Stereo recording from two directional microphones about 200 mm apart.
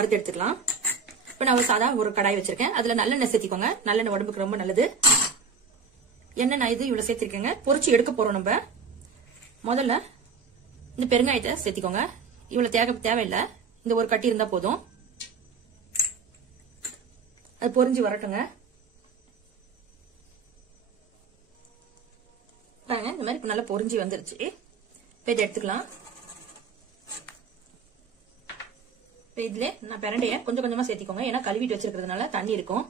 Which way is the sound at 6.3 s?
40° right (ahead or behind).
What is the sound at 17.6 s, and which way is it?
A woman's voice, 45° right (ahead or behind).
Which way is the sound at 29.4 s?
35° right (ahead or behind).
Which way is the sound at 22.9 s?
30° right (ahead or behind).